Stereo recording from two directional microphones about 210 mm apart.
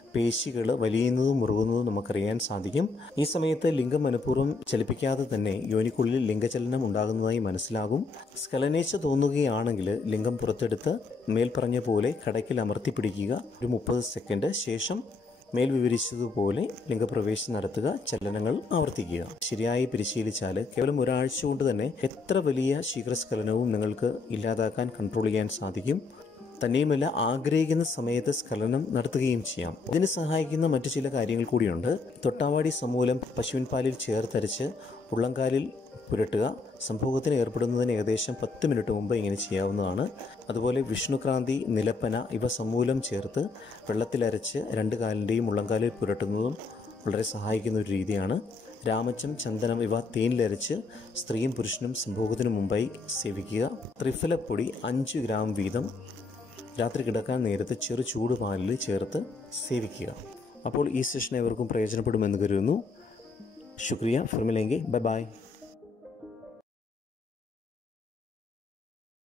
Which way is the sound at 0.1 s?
60° left (ahead or behind).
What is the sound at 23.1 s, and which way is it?
Speech, 60° left (ahead or behind).